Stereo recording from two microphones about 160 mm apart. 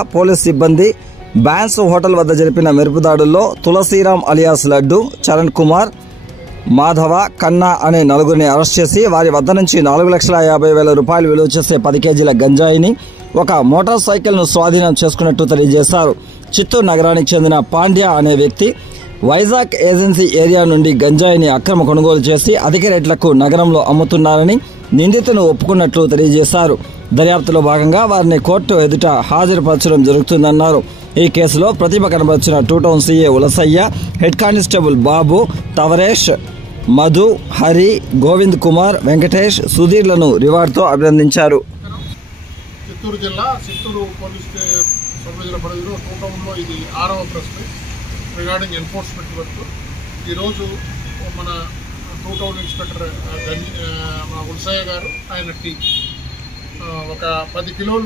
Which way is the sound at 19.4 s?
30° right (ahead or behind).